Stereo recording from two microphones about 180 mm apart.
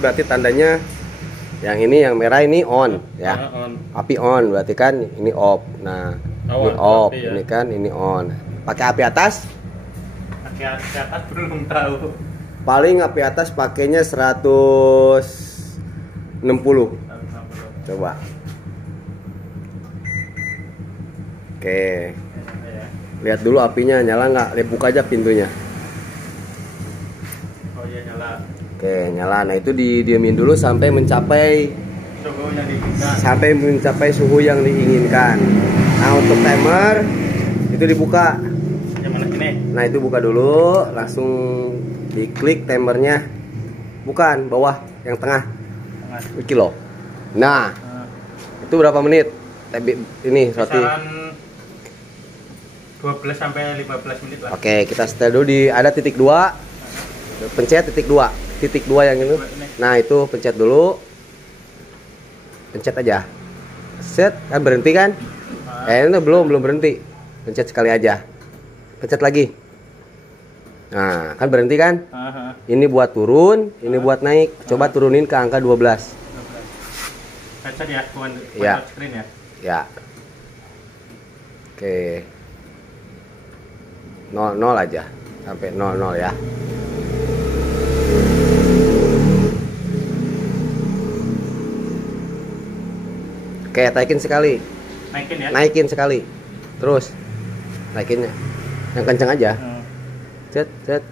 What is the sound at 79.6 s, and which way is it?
Speech, 5° left (ahead or behind).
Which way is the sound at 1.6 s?
Centre (ahead or behind).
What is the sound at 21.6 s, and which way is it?
Speech, 10° left (ahead or behind).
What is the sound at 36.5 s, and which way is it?
Speech, centre (ahead or behind).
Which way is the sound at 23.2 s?
20° left (ahead or behind).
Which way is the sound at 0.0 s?
15° left (ahead or behind).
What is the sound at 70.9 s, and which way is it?
Speech, 5° left (ahead or behind).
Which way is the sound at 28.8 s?
20° left (ahead or behind).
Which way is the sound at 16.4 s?
20° left (ahead or behind).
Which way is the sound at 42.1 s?
20° left (ahead or behind).